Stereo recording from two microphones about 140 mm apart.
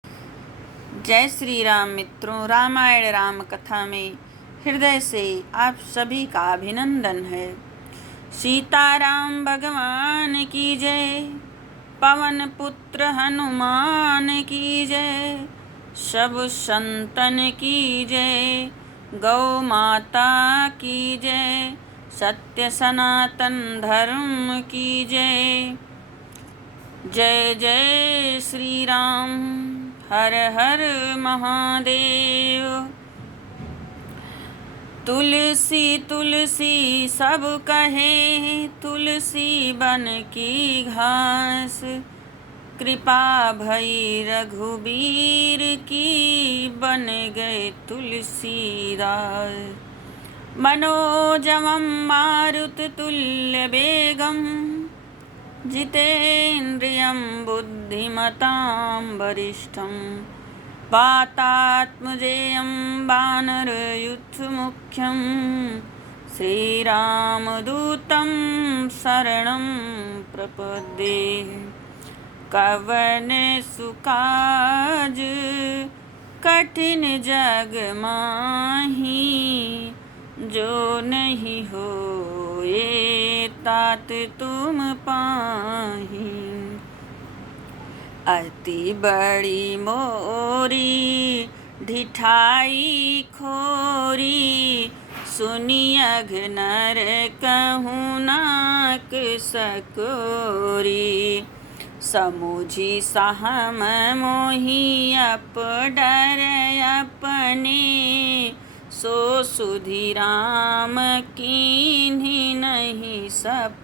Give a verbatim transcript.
जय श्री राम मित्रों, रामायण राम कथा में हृदय से आप सभी का अभिनंदन है। सीताराम भगवान की जय, पवन पुत्र हनुमान की जय, सब संतन की जय, गौ माता की जय, सत्य सनातन धर्म की जय। जय जय श्री राम, हर हर महादेव। तुलसी तुलसी सब कहे, तुलसी बन की घास, कृपा भई रघुबीर की, बन गए तुलसीदास। मनोजवम मारुत तुल्य वेगम, जितेन्द्रियं बुद्धिमतां वरिष्ठं, वातात्मजेयं वानरयूथमुख्यं, श्रीरामदूतं शरणं प्रपद्ये। कवन सुकाज कठिन जग माही, जो नहीं होए तात तुम पाही। अति बड़ी मोरी ढिठाई खोरी, सुनी अघनर कहूँ नाक सकोरी। समुझी सहम मोही अप डर अपने, सो सुधि राम कीन्ही नहीं सपने।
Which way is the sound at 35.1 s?
15° right (ahead or behind).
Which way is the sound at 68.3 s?
15° right (ahead or behind).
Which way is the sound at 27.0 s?
20° right (ahead or behind).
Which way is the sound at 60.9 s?
20° right (ahead or behind).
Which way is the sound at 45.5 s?
20° right (ahead or behind).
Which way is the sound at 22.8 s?
20° right (ahead or behind).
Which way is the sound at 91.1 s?
20° right (ahead or behind).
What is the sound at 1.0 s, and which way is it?
A woman's voice, 20° right (ahead or behind).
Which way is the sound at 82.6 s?
15° right (ahead or behind).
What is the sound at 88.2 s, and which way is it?
Speech, 20° right (ahead or behind).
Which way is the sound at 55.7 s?
20° right (ahead or behind).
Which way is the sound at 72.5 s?
20° right (ahead or behind).